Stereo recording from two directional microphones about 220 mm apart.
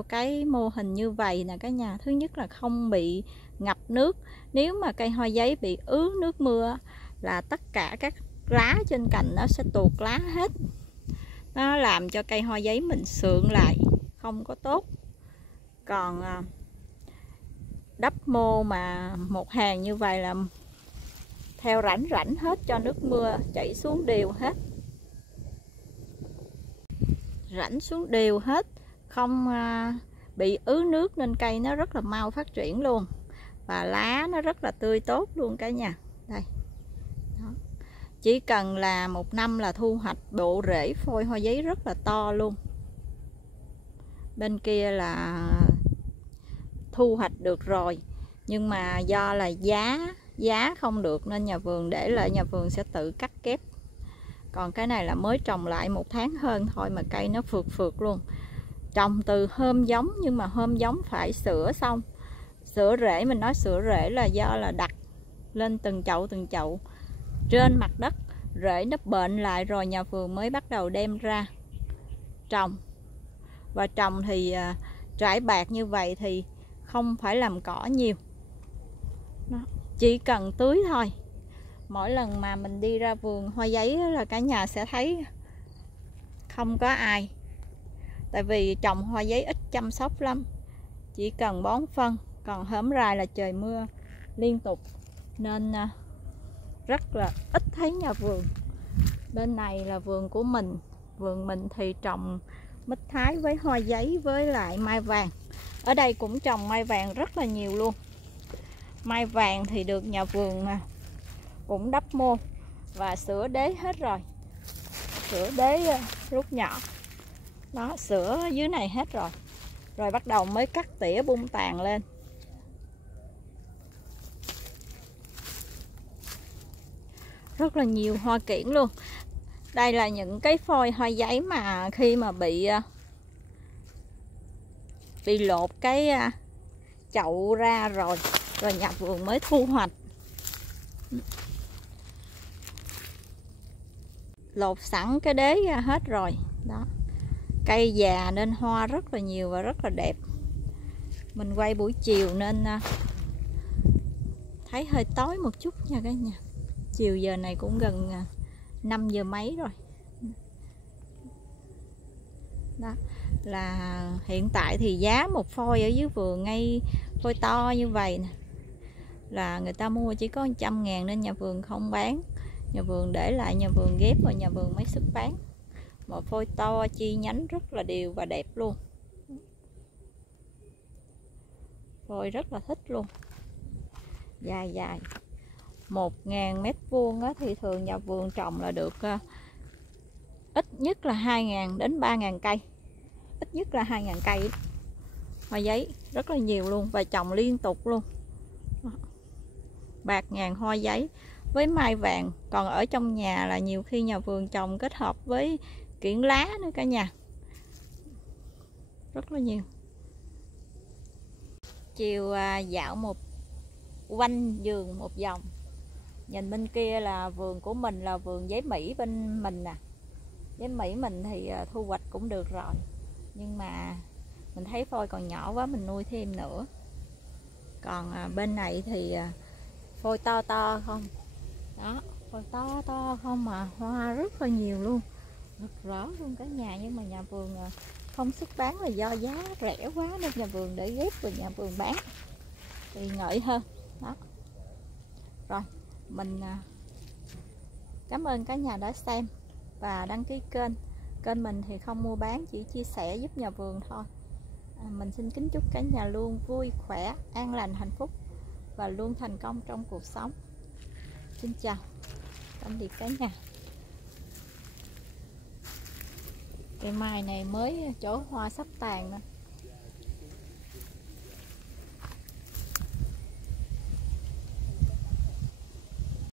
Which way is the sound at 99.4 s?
25° left (ahead or behind).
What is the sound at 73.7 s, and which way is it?
Speech, 10° left (ahead or behind).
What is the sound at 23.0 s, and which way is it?
A woman's voice, 5° left (ahead or behind).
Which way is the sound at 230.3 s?
10° left (ahead or behind).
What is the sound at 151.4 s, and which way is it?
Speech, centre (ahead or behind).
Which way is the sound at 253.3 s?
15° right (ahead or behind).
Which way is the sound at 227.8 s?
Centre (ahead or behind).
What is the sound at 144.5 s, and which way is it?
Speech, 5° left (ahead or behind).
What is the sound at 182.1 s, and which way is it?
Speech, centre (ahead or behind).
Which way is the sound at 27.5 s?
5° left (ahead or behind).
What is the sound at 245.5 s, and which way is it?
A woman's voice, 15° right (ahead or behind).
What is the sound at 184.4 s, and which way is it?
Speech, 10° left (ahead or behind).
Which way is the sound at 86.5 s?
Centre (ahead or behind).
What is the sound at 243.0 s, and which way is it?
Speech, 20° right (ahead or behind).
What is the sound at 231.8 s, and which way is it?
Speech, 35° left (ahead or behind).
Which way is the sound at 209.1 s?
Centre (ahead or behind).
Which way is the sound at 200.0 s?
Centre (ahead or behind).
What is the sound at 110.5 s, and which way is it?
Speech, 10° right (ahead or behind).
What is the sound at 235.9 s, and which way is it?
A woman's voice, 20° right (ahead or behind).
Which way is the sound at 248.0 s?
15° right (ahead or behind).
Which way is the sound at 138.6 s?
20° left (ahead or behind).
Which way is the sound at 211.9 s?
Centre (ahead or behind).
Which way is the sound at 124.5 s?
30° left (ahead or behind).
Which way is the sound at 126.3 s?
Centre (ahead or behind).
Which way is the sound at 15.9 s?
Centre (ahead or behind).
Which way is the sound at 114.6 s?
15° right (ahead or behind).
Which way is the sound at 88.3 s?
Centre (ahead or behind).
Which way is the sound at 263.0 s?
20° right (ahead or behind).